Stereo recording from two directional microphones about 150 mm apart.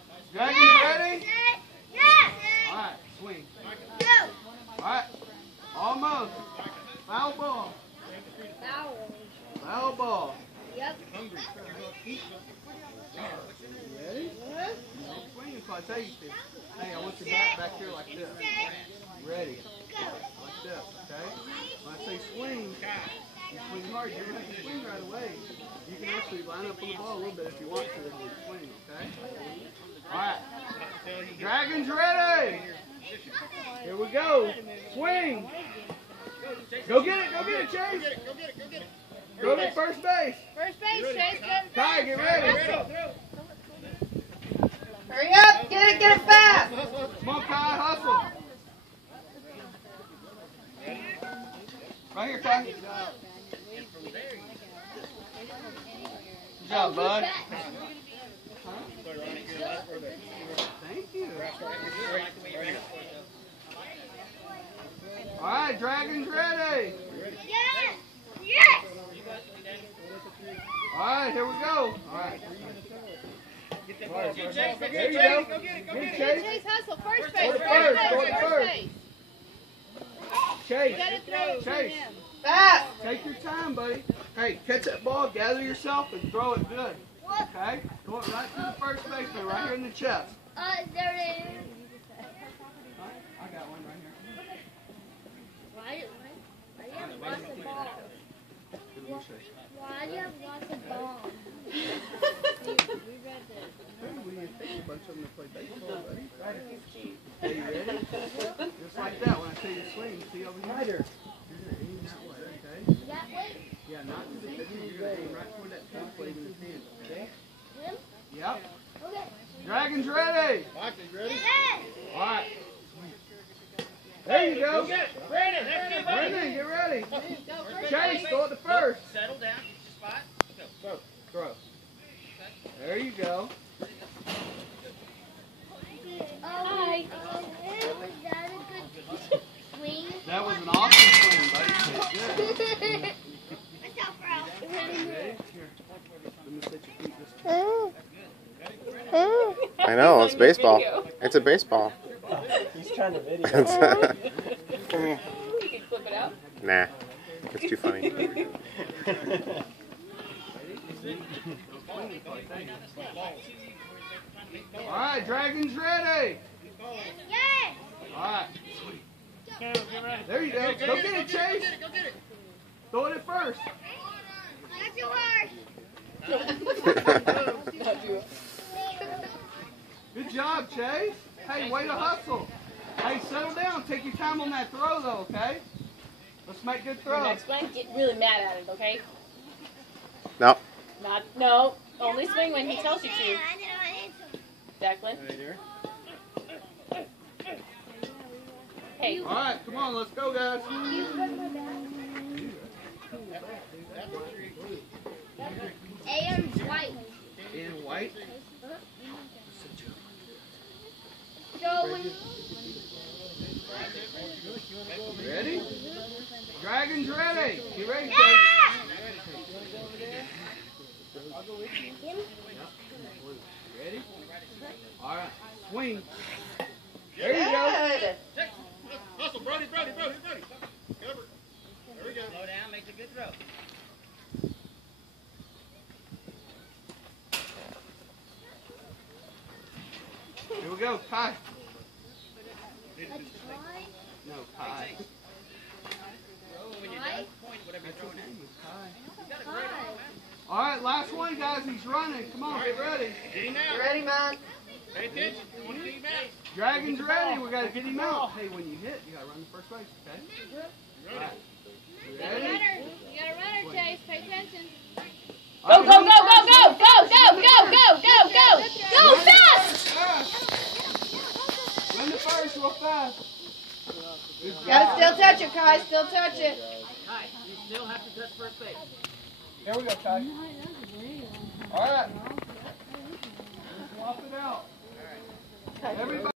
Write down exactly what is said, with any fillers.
Greg, you ready? Yes. All right, swing. Go. All right, almost. Foul ball. Foul. Foul ball. Yep. Hungry. Ready? Swing if I tell you to. Hey, I want you back back here like this. Ready? Like this, okay? When I say swing, you swing hard. You don't have to swing right away. You can actually line up on the ball a little bit if you want to and then swing, okay? Alright. Dragons ready! Here we go. Swing! Go get it, go get it, Chase! Go get it, go get it. Go to first base. First base, Chase. Ty, get ready. Hurry up, get it, get it fast! Come on, Ty, hustle. Right here, Ty. Good job, bud. Thank you. All right, Dragons ready? Yes! Yes! All right, here we go. All right. All right. There you go. Go get it, go get it. Chase, hustle. First base. First base. First base. Chase. Chase. Fast. Take your time, buddy. Hey, catch that ball, gather yourself, and throw it good. Okay? Throw it right to the first baseman, right here in the chest. Uh, there it is. I got one right here. Why? Why do you have lots of balls? Why do you have lots of balls? We read this. We take a bunch of them to play baseball, buddy. Are you ready? Just like that. When I say you swing, see over here. You're going to aim that way, okay? That way? Yeah, not to the pitcher. You're going to aim right toward that template in his hand, okay? Him? Yep. Okay. Dragons ready? Dragons ready? Yes! All right. There you go. Go Brandon, Brandon, Brandon, get ready. Chase, go at the first. Settle down, get your spot. Go. Go. Throw. There you go. Hi. Um, was that a good swing? That was an awesome swing, buddy. Good. What's up, bro? Ready? Here. Let me set your feet this way. I know, it's baseball. It's a baseball. He's trying to video. Come here. You can flip it out. Nah, it's too funny. All right, Dragons ready? Yes. All right. There you go. Go get it, Chase. Go get it. Throw it at first. Not too hard. Good job, Chase. Hey, way to hustle. Hey, settle down. Take your time on that throw, though, okay? Let's make good throws. Next one, get really mad at it, okay? No. Not, no. Only swing when he tells you to. Declan. Hey. All right, come on. Let's go, guys. And white. And white? Ready? Dragons ready. You ready, Chase? I'll go with you. Ready? All right. Swing. There you go. Hustle, Brody, Brody, Brody, Brody. Cover. There we go. Slow down. Make a good throw. Here we go, Kai. No, Kai. All right, last one, guys. He's running. Come on, get ready. Get him out. Ready, man. Pay attention. You want to get him out. Dragons ready. We got to get him out. Hey, when you hit, you got to run the first base, okay? All right. You ready? You got to run her, Chase. Pay attention. Go, go, go, go, go, go, go, go, go, go, go. Go fast. Run the first real fast. You gotta still touch it, Kai. Still touch it. Kai, you still have to touch first base. There we go, Kai. All right. Swap it out. Everybody.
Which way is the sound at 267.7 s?
60° right (ahead or behind).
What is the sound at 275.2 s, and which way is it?
A woman's voice, 50° left (ahead or behind).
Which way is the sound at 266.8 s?
55° right (ahead or behind).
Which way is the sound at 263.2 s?
35° left (ahead or behind).